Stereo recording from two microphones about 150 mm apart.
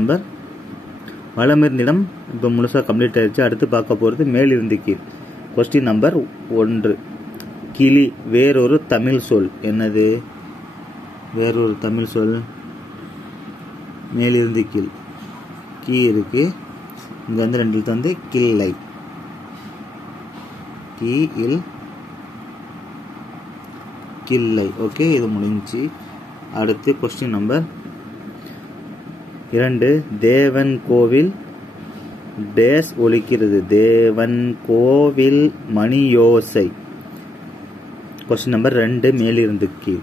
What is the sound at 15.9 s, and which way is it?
Speech, 25° left (ahead or behind).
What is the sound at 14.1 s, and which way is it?
Speech, 25° left (ahead or behind).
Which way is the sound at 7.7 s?
10° left (ahead or behind).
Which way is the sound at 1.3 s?
10° left (ahead or behind).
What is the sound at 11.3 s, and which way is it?
Speech, 25° left (ahead or behind).